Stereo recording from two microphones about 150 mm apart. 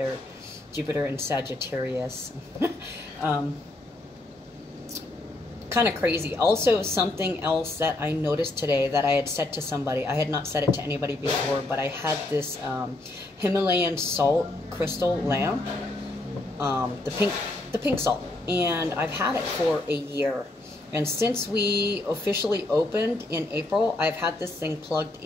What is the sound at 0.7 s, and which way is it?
Speech, 15° right (ahead or behind).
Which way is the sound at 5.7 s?
15° right (ahead or behind).